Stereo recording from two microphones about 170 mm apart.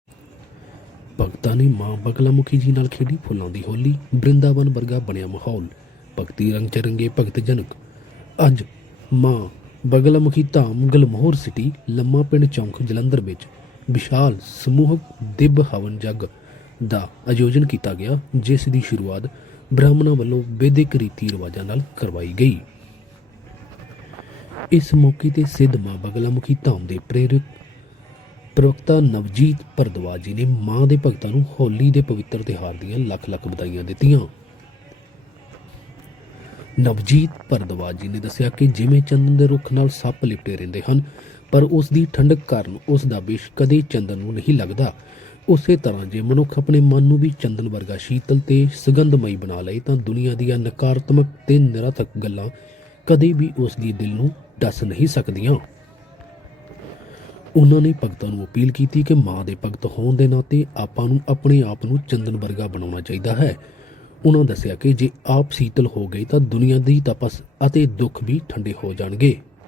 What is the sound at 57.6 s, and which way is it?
Speech, 45° left (ahead or behind).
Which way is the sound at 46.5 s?
50° left (ahead or behind).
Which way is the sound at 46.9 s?
50° left (ahead or behind).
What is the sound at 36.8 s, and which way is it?
A man's voice, 45° left (ahead or behind).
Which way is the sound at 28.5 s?
45° left (ahead or behind).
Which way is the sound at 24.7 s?
40° left (ahead or behind).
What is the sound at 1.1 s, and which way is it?
Speech, 50° left (ahead or behind).